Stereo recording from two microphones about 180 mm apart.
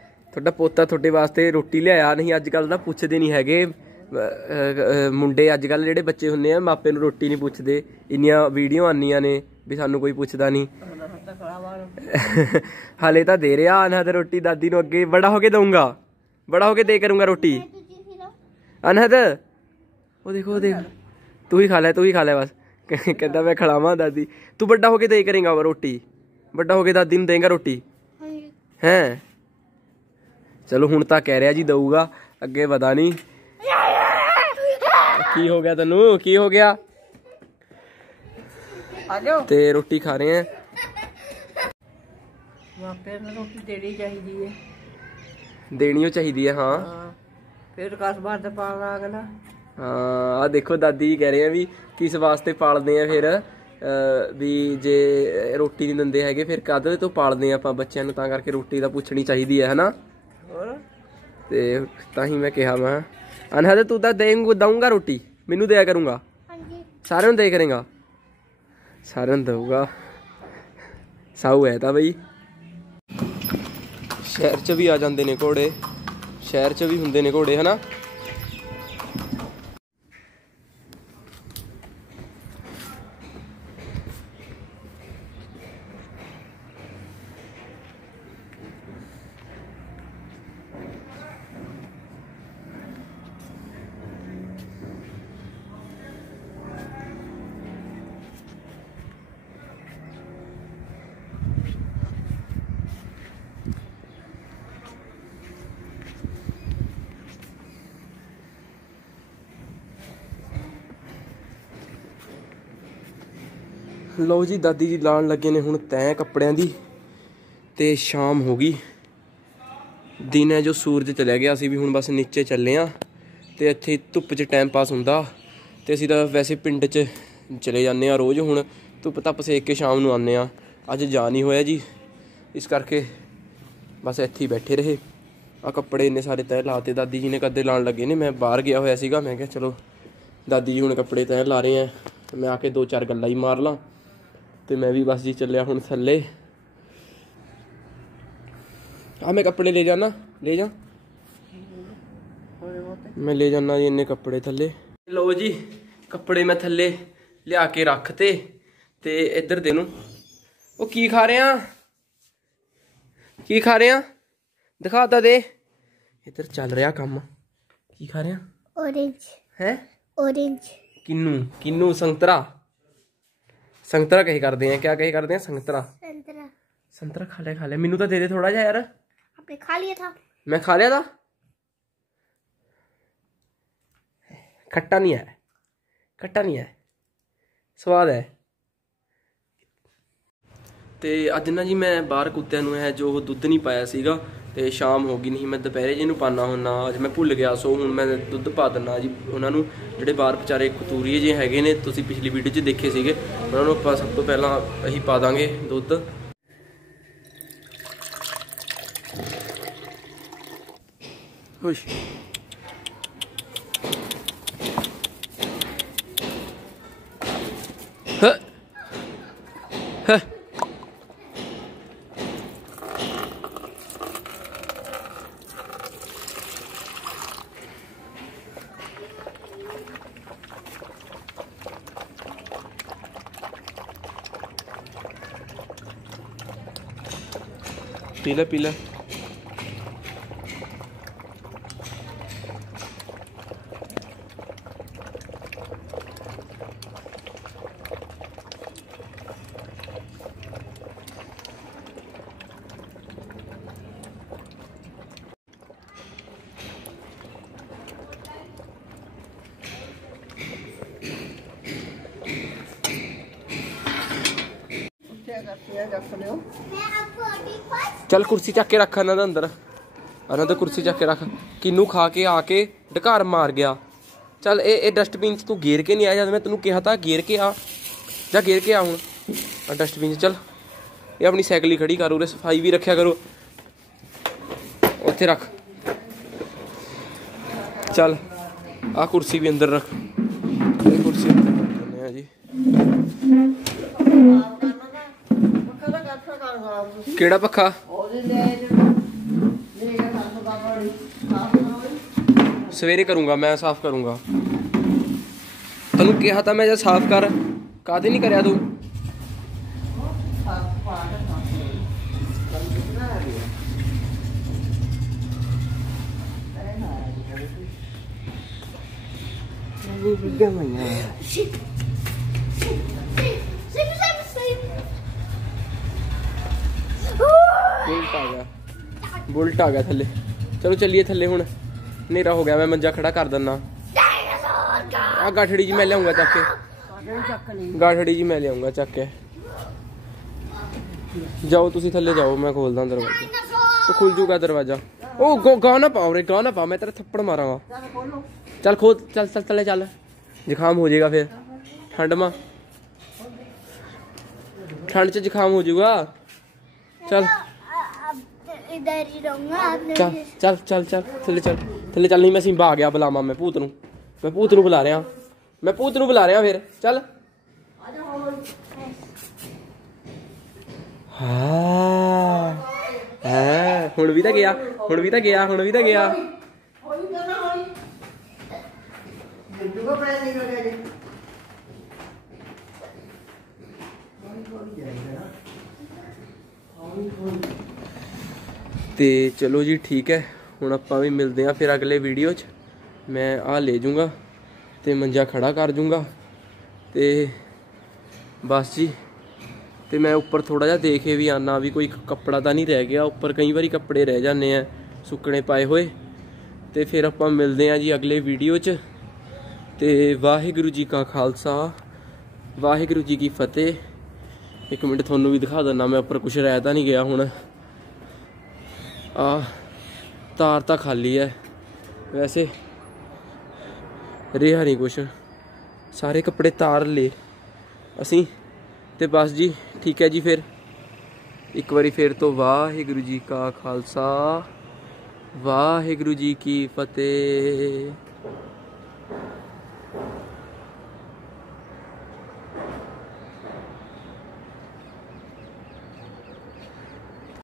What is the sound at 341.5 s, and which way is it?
Speech, 30° left (ahead or behind).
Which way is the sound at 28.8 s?
10° left (ahead or behind).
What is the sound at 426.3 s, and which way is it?
Mantra, 25° left (ahead or behind).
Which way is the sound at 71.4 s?
15° left (ahead or behind).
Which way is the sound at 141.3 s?
25° left (ahead or behind).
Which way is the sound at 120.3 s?
5° left (ahead or behind).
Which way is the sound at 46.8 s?
5° left (ahead or behind).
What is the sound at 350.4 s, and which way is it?
A man's voice, 15° left (ahead or behind).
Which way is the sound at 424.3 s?
30° left (ahead or behind).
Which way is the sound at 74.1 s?
10° left (ahead or behind).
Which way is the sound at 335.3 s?
25° left (ahead or behind).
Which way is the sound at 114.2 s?
15° left (ahead or behind).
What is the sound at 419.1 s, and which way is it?
A man's voice, 30° left (ahead or behind).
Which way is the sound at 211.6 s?
15° right (ahead or behind).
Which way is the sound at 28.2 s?
5° right (ahead or behind).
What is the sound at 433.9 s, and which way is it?
Mantra, 20° left (ahead or behind).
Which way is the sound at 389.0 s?
15° left (ahead or behind).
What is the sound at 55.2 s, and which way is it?
Speech, 15° left (ahead or behind).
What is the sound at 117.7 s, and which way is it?
A man's voice, 10° left (ahead or behind).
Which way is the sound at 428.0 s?
35° left (ahead or behind).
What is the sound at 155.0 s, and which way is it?
Speech, centre (ahead or behind).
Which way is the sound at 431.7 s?
20° left (ahead or behind).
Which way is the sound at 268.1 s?
15° left (ahead or behind).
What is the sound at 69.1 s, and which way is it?
Speech, 10° left (ahead or behind).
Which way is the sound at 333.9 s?
40° right (ahead or behind).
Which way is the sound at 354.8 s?
30° left (ahead or behind).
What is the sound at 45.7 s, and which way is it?
Speech, 20° left (ahead or behind).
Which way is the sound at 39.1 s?
5° left (ahead or behind).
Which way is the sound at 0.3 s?
15° left (ahead or behind).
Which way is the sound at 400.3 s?
25° left (ahead or behind).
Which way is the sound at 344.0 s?
20° left (ahead or behind).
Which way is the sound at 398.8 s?
20° left (ahead or behind).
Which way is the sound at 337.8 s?
15° left (ahead or behind).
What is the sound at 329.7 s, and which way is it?
Speech, 20° left (ahead or behind).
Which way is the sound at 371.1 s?
25° left (ahead or behind).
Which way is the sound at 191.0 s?
Centre (ahead or behind).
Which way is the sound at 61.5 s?
20° left (ahead or behind).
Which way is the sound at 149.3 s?
40° left (ahead or behind).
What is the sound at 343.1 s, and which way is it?
Children playing, 60° right (ahead or behind).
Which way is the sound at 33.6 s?
10° right (ahead or behind).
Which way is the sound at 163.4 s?
5° right (ahead or behind).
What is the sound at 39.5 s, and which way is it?
Speech, 20° left (ahead or behind).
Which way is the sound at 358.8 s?
Centre (ahead or behind).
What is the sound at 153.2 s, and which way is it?
Speech, 20° left (ahead or behind).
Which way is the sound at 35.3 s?
35° left (ahead or behind).